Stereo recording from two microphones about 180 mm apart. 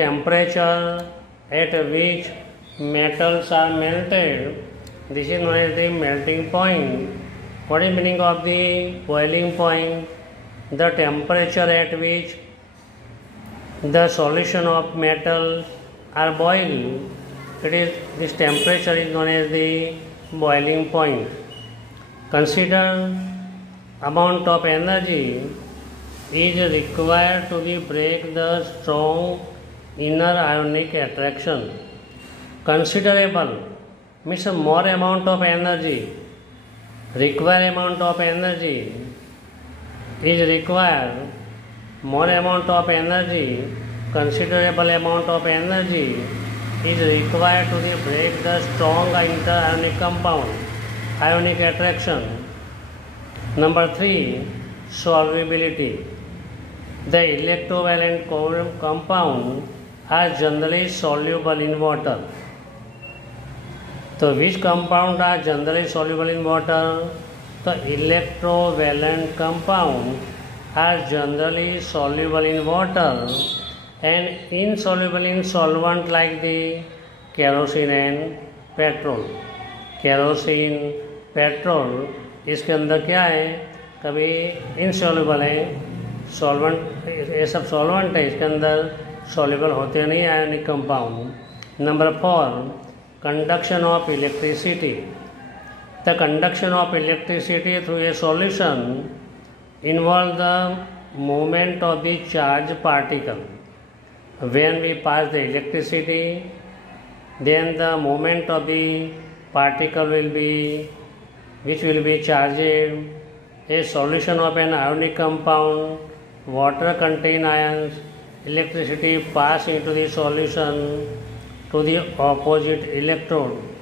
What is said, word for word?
temperature at which metals are melted, this is known as the melting point. What is the meaning of the boiling point? The temperature at which the solution of metal are boiled. It is this temperature is known as the boiling point. Consider amount of energy is required to the break the strong inner ionic attraction. Considerable means a more amount of energy, required amount of energy is required, more amount of energy, considerable amount of energy is required to the break the strong inter-ionic compound, ionic attraction. Number three, solubility. The electrovalent compound are generally soluble in water. So which compound are generally soluble in water? The electrovalent compound are generally soluble in water and insoluble in solvent like the kerosene and petrol. Kerosene, petrol, इसके अंदर क्या है? कभी insoluble है, solvent, ये सब solvent है, इसके अंदर soluble होते नहीं ionic compound. Number four, conduction of electricity. The conduction of electricity through a solution involves the movement of the charged particle. When we pass the electricity, then the movement of the particle will be, which will be charged. A solution of an ionic compound, water contain ions, electricity pass into the solution to the opposite electrode.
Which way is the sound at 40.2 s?
20° left (ahead or behind).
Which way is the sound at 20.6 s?
15° left (ahead or behind).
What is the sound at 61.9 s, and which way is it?
Speech, 20° left (ahead or behind).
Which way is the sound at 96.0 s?
20° left (ahead or behind).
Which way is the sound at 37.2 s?
20° left (ahead or behind).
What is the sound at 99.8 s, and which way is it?
A man's voice, 20° left (ahead or behind).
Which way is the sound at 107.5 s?
20° left (ahead or behind).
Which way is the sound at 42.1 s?
20° left (ahead or behind).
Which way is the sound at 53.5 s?
20° left (ahead or behind).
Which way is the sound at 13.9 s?
20° left (ahead or behind).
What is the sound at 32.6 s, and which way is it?
Speech, 20° left (ahead or behind).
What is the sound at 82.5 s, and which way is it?
A man's voice, 20° left (ahead or behind).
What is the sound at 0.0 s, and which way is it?
Speech, 15° left (ahead or behind).